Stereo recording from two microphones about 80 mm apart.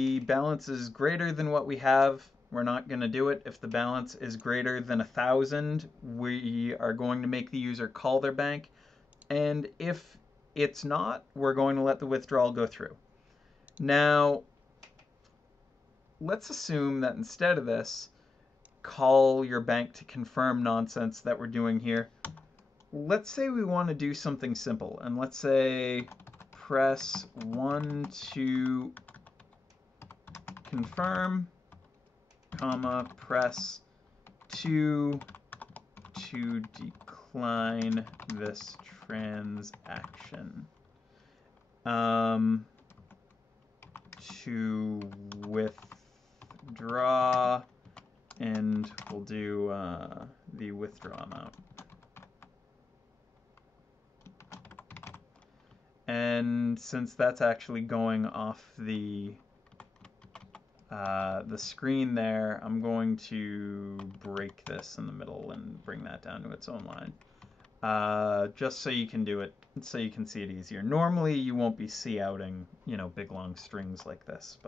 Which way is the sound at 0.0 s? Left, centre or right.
Centre.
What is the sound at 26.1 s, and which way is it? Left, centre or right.
Typing, left.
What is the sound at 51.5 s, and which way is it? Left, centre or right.
Typing, left.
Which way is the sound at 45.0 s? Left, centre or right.
Left.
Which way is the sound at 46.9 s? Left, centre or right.
Centre.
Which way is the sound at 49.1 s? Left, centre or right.
Centre.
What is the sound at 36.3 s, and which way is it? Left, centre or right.
Speech, left.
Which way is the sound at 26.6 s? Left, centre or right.
Centre.